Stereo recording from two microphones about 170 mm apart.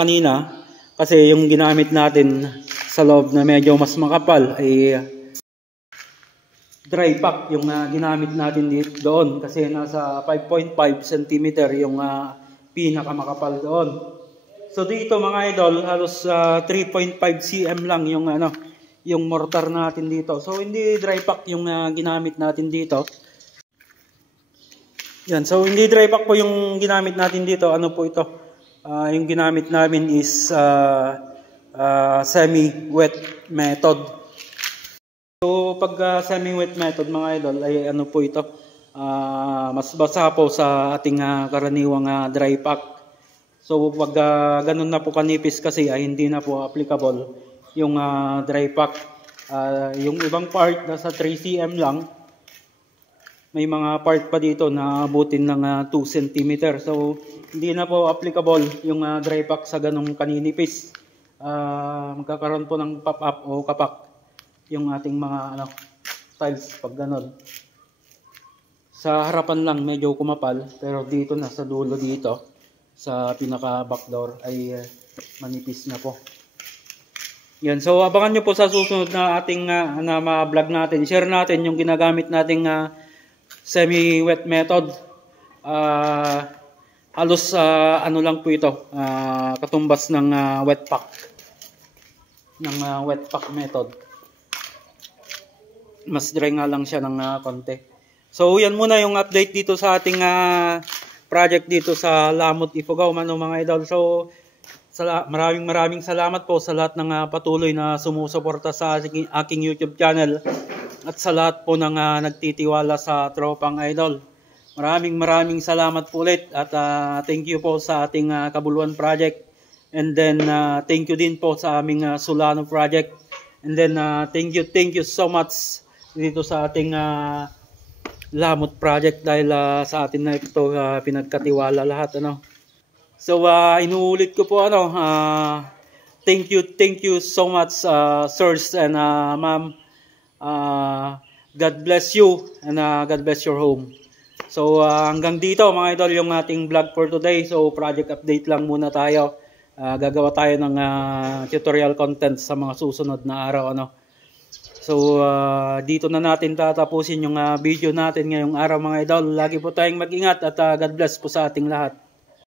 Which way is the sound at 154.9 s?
10° right (ahead or behind).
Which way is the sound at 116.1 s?
10° right (ahead or behind).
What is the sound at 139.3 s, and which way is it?
Speech, 15° right (ahead or behind).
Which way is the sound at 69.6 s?
30° right (ahead or behind).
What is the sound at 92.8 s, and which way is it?
A man's voice, 10° right (ahead or behind).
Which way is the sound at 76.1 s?
15° right (ahead or behind).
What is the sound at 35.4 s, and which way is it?
A man's voice, 5° right (ahead or behind).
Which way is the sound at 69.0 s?
20° right (ahead or behind).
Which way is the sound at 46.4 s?
5° right (ahead or behind).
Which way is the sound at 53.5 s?
5° right (ahead or behind).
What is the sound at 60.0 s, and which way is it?
A man's voice, centre (ahead or behind).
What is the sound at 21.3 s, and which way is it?
Speech, 25° right (ahead or behind).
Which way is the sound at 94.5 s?
Centre (ahead or behind).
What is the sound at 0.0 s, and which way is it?
A man's voice, 25° right (ahead or behind).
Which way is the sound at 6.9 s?
15° right (ahead or behind).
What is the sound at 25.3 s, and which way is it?
Speech, 10° right (ahead or behind).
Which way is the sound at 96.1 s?
5° right (ahead or behind).